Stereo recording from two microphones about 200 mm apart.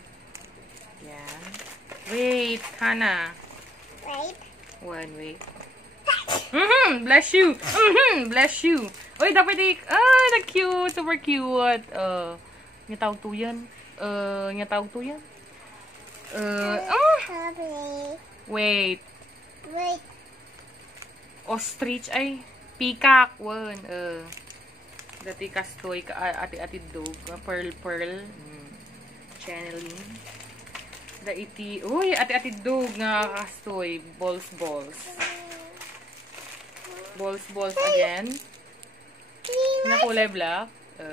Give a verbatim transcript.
Yan. Wait, Hannah. Wait. One, wait. Mm-hmm, bless you. Mm-hmm, bless you. Uy, dapat i... Ah, na-cute. Super cute. Uh, nga tawag to yan. Uh, nga tawag to yan. Uh, ah. Wait. Wait. Ostrich ay. Peacock. One. Uh, dati kastoy ka ati-ati dog. Pearl, pearl. Mm. Channeling. Da iti. Uy, ati-ati dog nga kastoy. Balls, balls. Balls, balls again. Na kulay black.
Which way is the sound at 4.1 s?
40° left (ahead or behind).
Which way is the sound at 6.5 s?
5° right (ahead or behind).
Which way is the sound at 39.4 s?
25° right (ahead or behind).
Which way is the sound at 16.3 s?
5° right (ahead or behind).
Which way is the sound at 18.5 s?
5° right (ahead or behind).